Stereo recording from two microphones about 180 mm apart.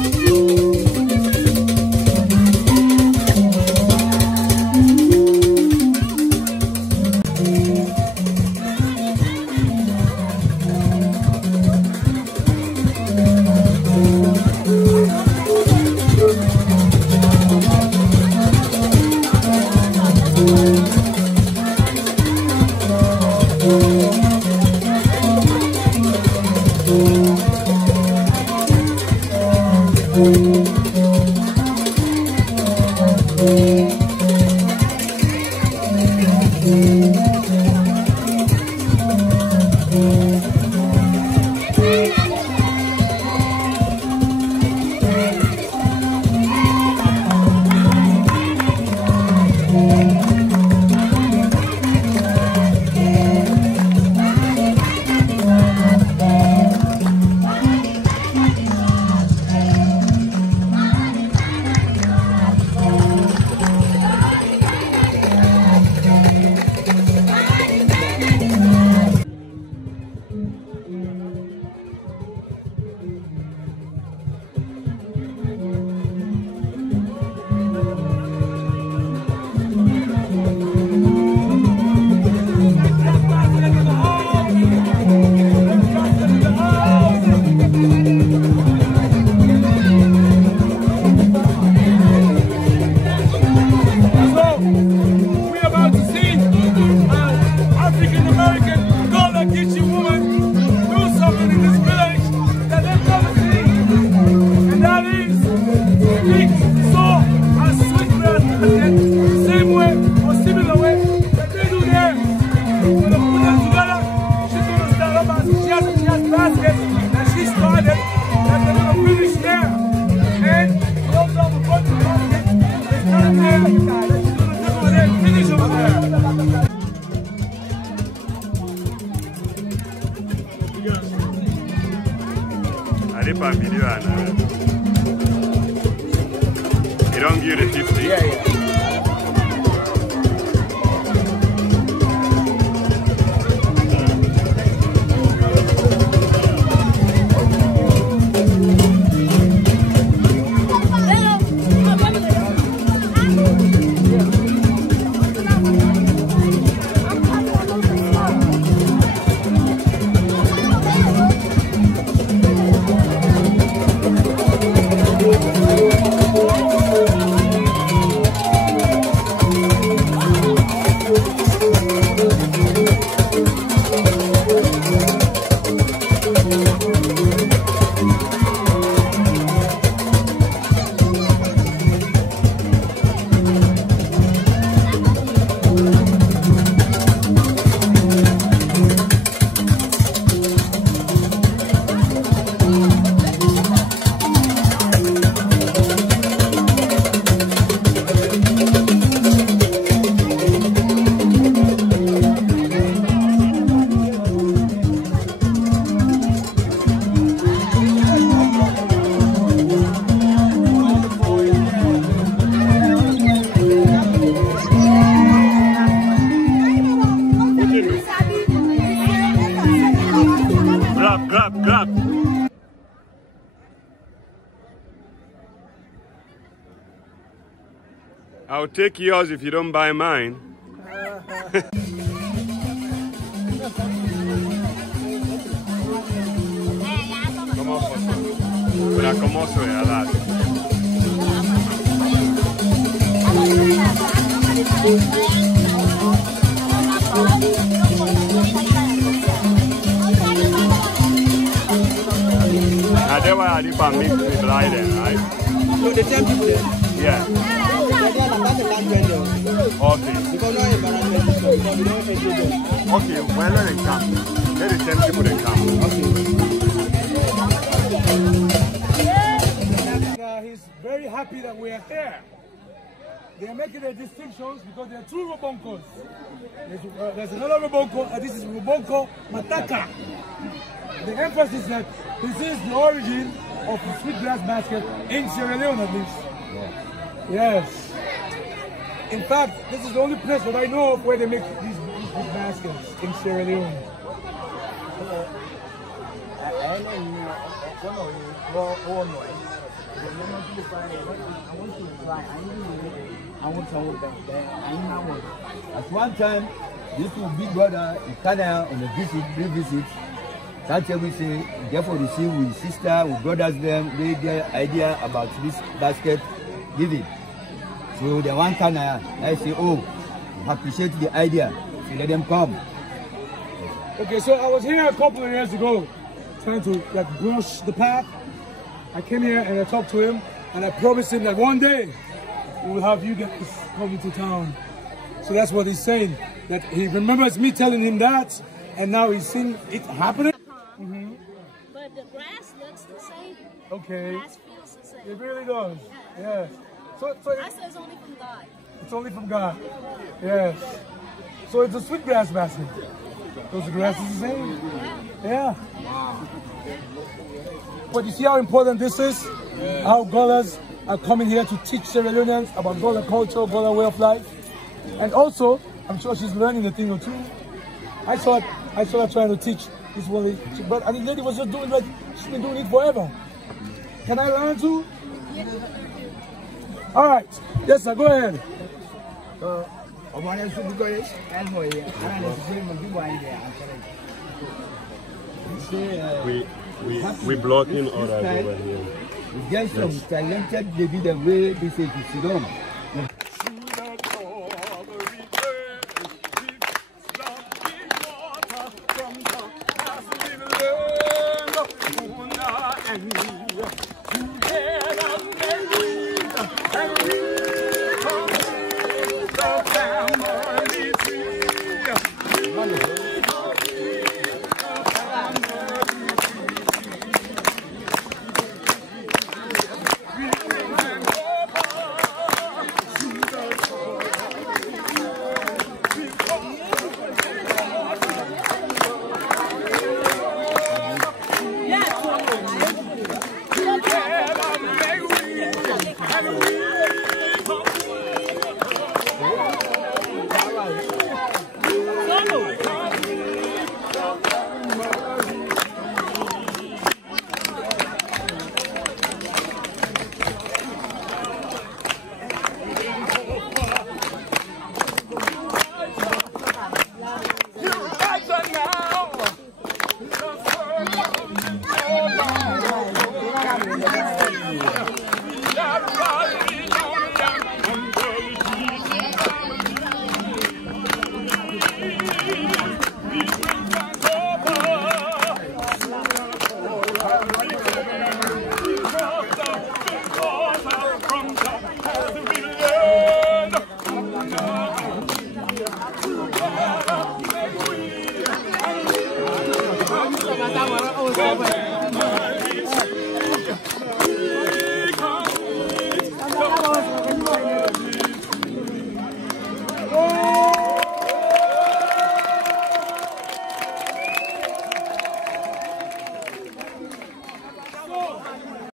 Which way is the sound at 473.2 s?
5° right (ahead or behind).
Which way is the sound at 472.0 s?
Centre (ahead or behind).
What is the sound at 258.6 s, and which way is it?
Speech, 45° right (ahead or behind).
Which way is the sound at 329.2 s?
60° right (ahead or behind).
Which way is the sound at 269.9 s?
40° right (ahead or behind).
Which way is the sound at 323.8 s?
65° right (ahead or behind).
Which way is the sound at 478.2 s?
5° right (ahead or behind).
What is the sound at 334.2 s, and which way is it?
Speech, 35° right (ahead or behind).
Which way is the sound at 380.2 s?
40° right (ahead or behind).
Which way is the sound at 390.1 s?
60° right (ahead or behind).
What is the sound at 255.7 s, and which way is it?
Speech, 35° right (ahead or behind).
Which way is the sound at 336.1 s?
60° right (ahead or behind).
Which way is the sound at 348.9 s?
15° right (ahead or behind).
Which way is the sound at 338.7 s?
40° right (ahead or behind).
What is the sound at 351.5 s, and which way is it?
Speech, 15° right (ahead or behind).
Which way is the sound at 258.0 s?
40° right (ahead or behind).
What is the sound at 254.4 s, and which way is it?
Speech, 15° right (ahead or behind).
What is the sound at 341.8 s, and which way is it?
Chatter, centre (ahead or behind).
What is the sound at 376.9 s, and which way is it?
Speech, 20° right (ahead or behind).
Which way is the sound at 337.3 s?
25° right (ahead or behind).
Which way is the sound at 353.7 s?
Centre (ahead or behind).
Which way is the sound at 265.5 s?
60° right (ahead or behind).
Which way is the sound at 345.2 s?
15° right (ahead or behind).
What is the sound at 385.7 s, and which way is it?
Speech, 35° right (ahead or behind).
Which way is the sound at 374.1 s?
35° right (ahead or behind).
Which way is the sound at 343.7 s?
15° right (ahead or behind).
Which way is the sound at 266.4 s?
35° right (ahead or behind).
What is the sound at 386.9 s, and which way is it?
Speech, 35° right (ahead or behind).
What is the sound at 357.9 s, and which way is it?
A man's voice, 25° right (ahead or behind).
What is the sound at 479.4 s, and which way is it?
Run, centre (ahead or behind).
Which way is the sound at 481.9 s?
Centre (ahead or behind).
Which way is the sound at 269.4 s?
60° right (ahead or behind).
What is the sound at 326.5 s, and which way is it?
Speech, 40° right (ahead or behind).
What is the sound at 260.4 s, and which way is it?
Speech, 40° right (ahead or behind).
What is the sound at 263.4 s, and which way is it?
Speech, 15° right (ahead or behind).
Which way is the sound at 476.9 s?
10° right (ahead or behind).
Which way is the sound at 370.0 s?
35° right (ahead or behind).